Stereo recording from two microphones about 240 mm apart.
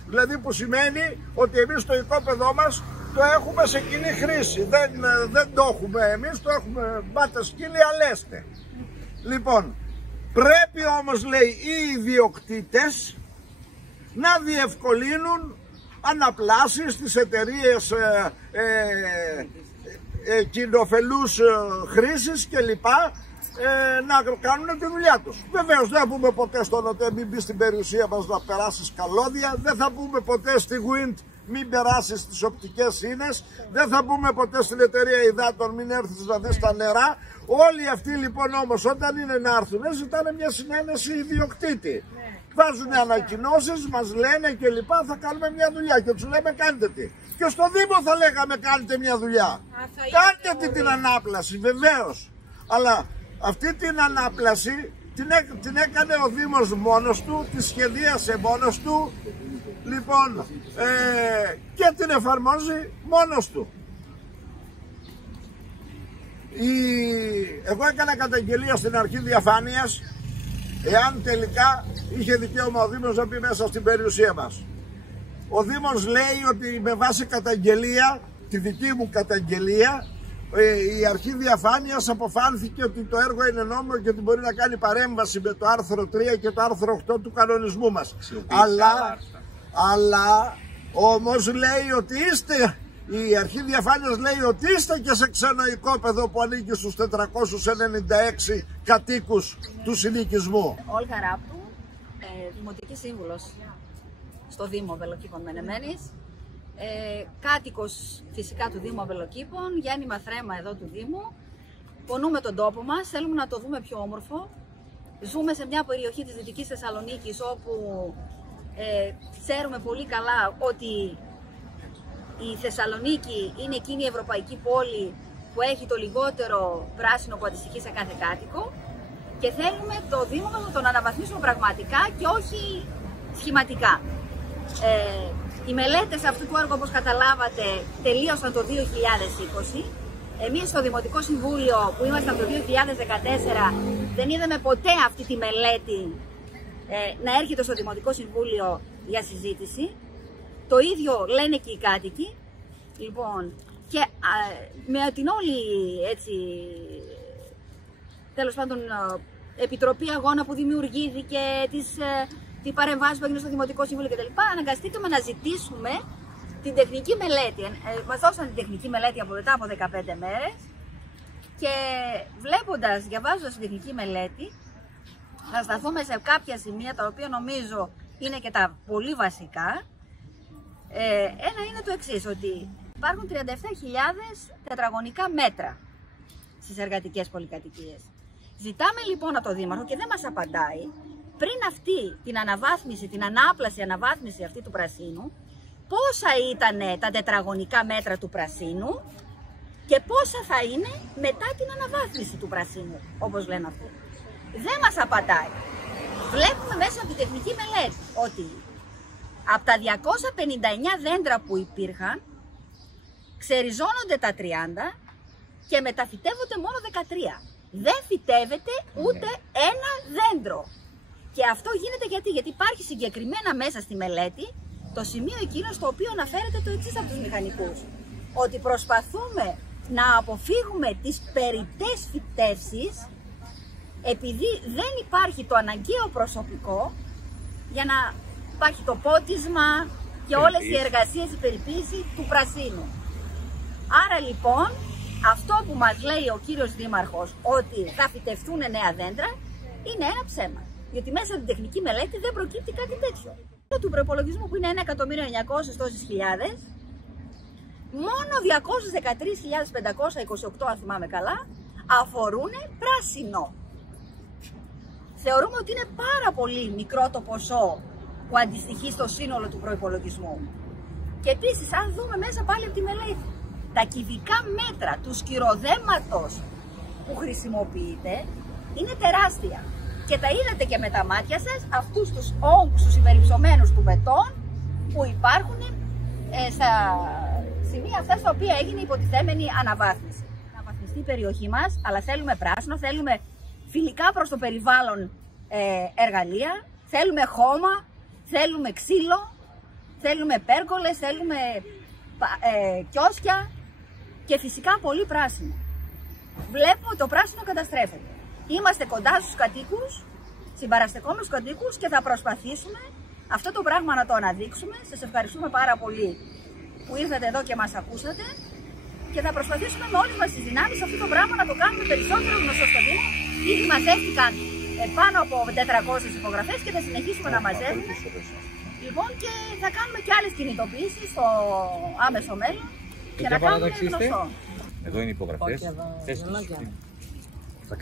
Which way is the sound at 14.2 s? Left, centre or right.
Centre.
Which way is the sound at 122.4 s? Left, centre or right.
Centre.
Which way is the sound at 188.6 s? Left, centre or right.
Centre.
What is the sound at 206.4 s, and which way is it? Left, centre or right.
A woman's voice, centre.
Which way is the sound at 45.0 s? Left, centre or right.
Centre.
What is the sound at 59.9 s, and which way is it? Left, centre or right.
A man's voice, centre.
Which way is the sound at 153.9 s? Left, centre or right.
Centre.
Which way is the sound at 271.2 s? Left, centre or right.
Centre.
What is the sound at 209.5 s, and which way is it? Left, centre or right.
A woman's voice, centre.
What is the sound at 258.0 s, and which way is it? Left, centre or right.
Speech, centre.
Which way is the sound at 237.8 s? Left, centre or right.
Centre.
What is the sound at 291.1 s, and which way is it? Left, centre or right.
Speech, centre.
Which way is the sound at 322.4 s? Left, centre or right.
Left.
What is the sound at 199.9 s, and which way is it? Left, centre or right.
A woman's voice, centre.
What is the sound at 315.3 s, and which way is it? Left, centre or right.
Speech, centre.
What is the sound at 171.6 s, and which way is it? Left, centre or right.
A woman's voice, centre.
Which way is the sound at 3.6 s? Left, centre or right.
Left.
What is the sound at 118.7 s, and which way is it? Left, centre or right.
Speech, centre.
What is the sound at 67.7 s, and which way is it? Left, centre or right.
A man's voice, centre.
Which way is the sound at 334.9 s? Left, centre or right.
Centre.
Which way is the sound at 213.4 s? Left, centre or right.
Centre.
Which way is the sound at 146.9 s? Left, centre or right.
Centre.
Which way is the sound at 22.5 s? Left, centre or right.
Centre.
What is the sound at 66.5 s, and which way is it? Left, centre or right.
A man's voice, centre.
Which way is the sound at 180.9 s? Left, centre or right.
Centre.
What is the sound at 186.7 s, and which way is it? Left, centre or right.
A woman's voice, centre.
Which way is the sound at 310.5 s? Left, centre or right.
Centre.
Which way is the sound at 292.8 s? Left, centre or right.
Centre.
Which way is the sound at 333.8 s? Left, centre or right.
Left.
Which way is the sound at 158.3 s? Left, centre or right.
Centre.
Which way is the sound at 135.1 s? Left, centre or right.
Centre.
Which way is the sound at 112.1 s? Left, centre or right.
Centre.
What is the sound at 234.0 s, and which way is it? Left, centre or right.
A woman's voice, centre.